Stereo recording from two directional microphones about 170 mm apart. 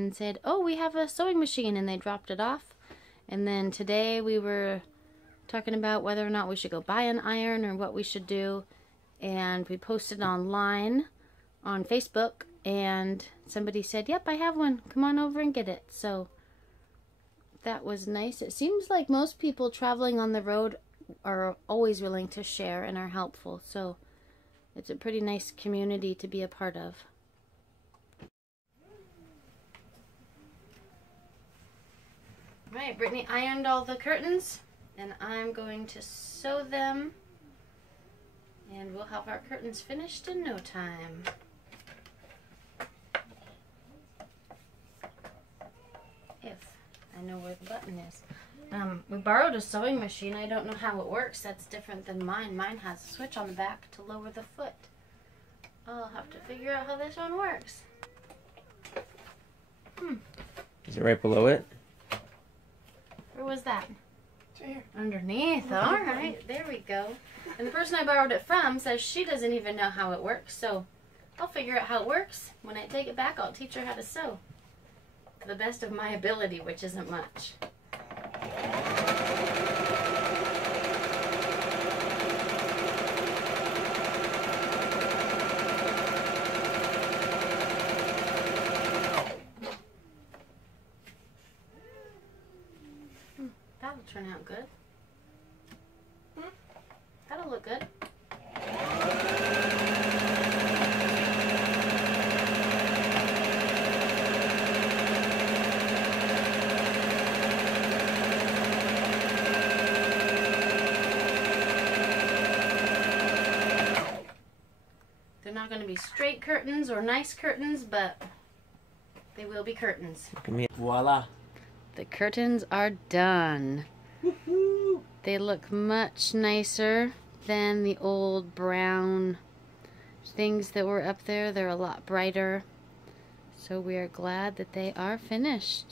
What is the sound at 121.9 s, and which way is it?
Speech, centre (ahead or behind).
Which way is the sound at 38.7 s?
5° left (ahead or behind).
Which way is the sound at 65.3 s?
Centre (ahead or behind).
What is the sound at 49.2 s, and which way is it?
A woman's voice, 5° right (ahead or behind).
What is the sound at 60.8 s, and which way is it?
Speech, 15° left (ahead or behind).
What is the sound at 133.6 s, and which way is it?
Speech, 5° right (ahead or behind).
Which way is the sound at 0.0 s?
Centre (ahead or behind).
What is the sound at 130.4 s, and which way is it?
Speech, 5° right (ahead or behind).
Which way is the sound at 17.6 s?
10° left (ahead or behind).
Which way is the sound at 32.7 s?
5° left (ahead or behind).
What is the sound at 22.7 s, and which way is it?
Speech, 10° left (ahead or behind).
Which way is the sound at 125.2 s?
Centre (ahead or behind).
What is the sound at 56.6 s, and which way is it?
A woman's voice, centre (ahead or behind).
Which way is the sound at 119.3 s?
5° left (ahead or behind).